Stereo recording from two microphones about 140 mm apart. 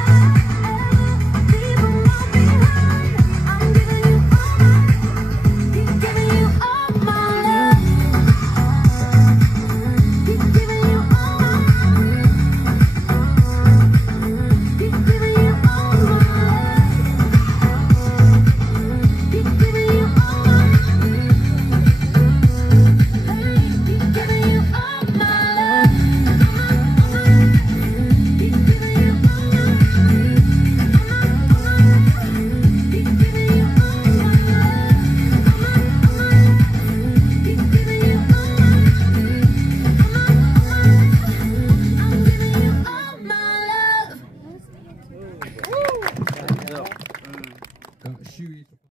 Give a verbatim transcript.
shoes.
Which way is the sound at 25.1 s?
30° left (ahead or behind).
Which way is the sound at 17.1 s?
25° left (ahead or behind).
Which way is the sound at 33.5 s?
25° left (ahead or behind).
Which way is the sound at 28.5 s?
25° left (ahead or behind).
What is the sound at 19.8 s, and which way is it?
Music, 30° left (ahead or behind).